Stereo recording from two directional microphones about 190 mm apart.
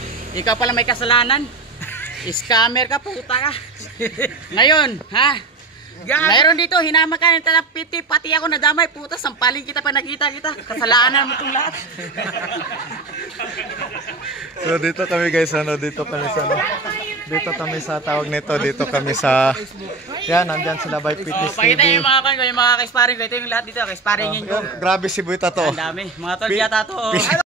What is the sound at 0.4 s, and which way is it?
A woman's voice, 20° left (ahead or behind).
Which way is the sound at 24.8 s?
Centre (ahead or behind).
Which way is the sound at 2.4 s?
20° left (ahead or behind).